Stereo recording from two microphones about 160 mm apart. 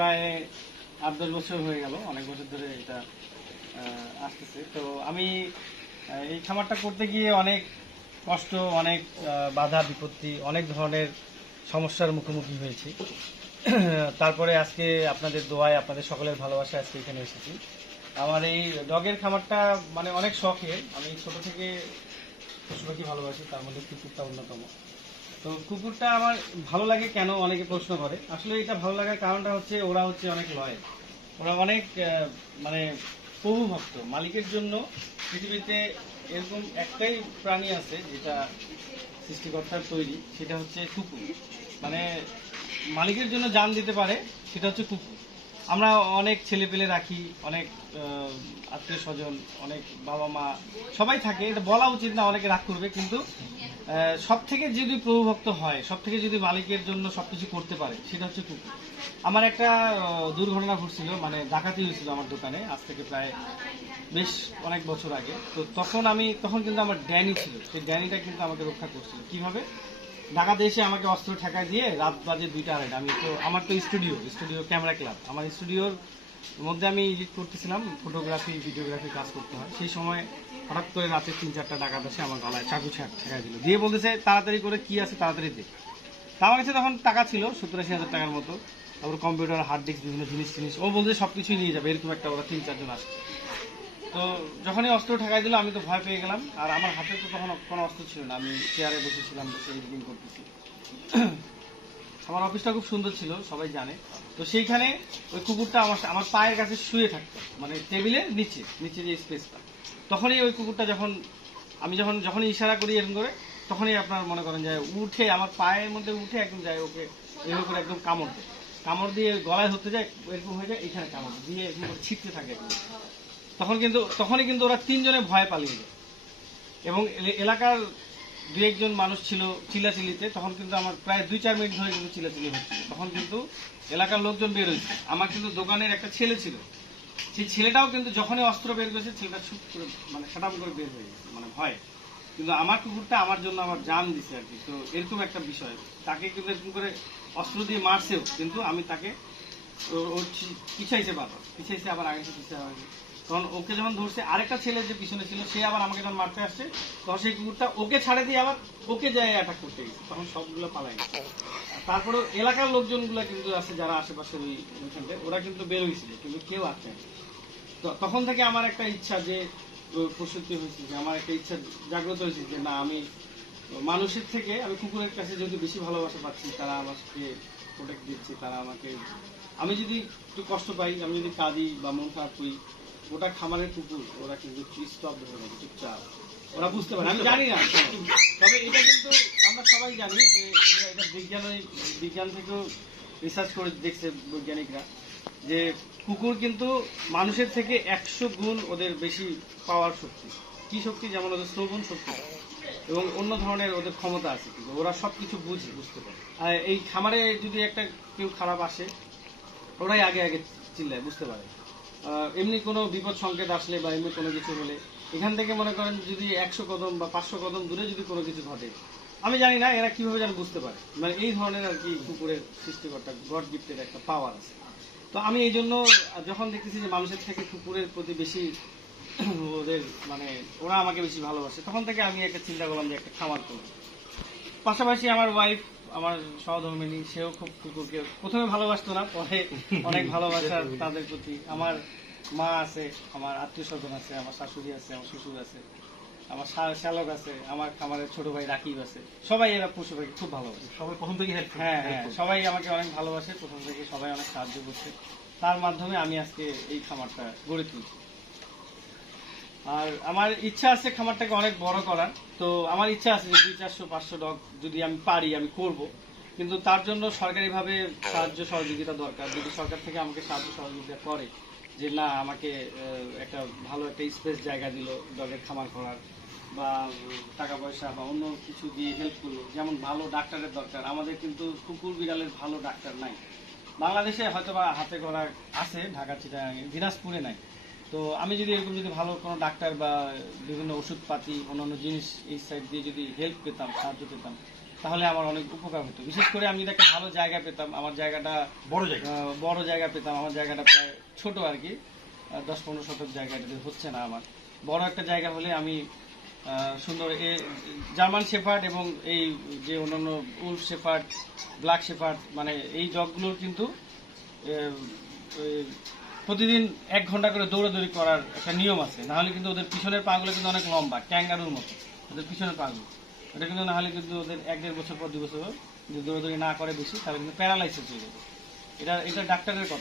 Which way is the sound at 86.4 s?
15° right (ahead or behind).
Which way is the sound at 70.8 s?
25° right (ahead or behind).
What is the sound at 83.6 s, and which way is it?
Speech, 15° right (ahead or behind).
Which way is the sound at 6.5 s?
10° right (ahead or behind).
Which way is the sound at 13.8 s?
15° right (ahead or behind).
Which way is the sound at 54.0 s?
20° right (ahead or behind).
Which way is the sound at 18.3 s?
25° right (ahead or behind).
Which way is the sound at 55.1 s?
30° right (ahead or behind).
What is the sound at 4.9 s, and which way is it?
Speech, 10° right (ahead or behind).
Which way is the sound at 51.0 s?
30° right (ahead or behind).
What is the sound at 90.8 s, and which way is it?
Speech, 20° right (ahead or behind).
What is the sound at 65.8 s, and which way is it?
Speech, 20° right (ahead or behind).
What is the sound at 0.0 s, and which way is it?
Speech, 20° right (ahead or behind).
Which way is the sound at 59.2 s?
25° right (ahead or behind).